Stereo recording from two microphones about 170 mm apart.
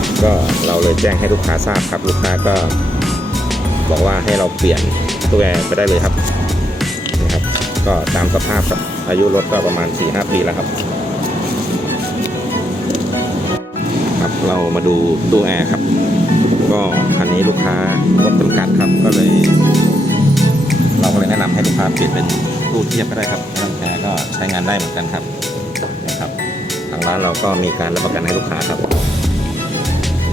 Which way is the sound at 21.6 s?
Centre (ahead or behind).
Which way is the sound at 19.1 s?
Centre (ahead or behind).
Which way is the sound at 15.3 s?
15° right (ahead or behind).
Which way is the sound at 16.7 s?
15° right (ahead or behind).